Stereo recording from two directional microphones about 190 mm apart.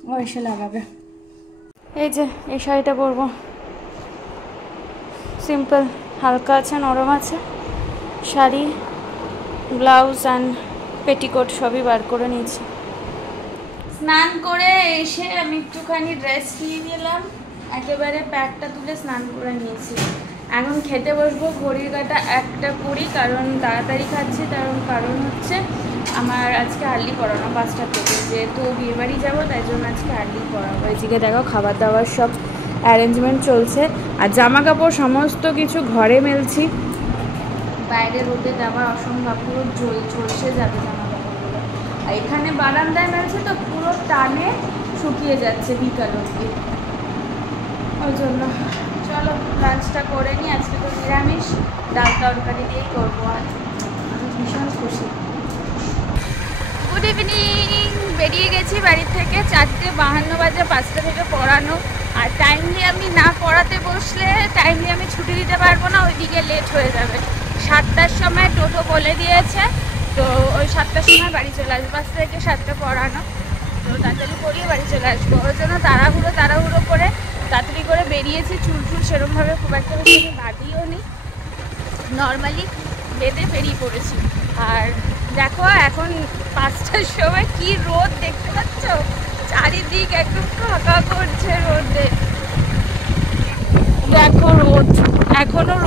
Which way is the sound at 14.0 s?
5° right (ahead or behind).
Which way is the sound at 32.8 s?
15° left (ahead or behind).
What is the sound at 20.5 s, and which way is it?
A woman's voice, 5° right (ahead or behind).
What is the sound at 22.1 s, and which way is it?
A woman's voice, centre (ahead or behind).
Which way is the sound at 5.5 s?
Centre (ahead or behind).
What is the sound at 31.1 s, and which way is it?
Speech, 25° left (ahead or behind).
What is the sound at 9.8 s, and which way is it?
A woman's voice, centre (ahead or behind).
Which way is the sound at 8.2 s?
5° right (ahead or behind).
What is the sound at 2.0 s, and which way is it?
Child singing, 5° right (ahead or behind).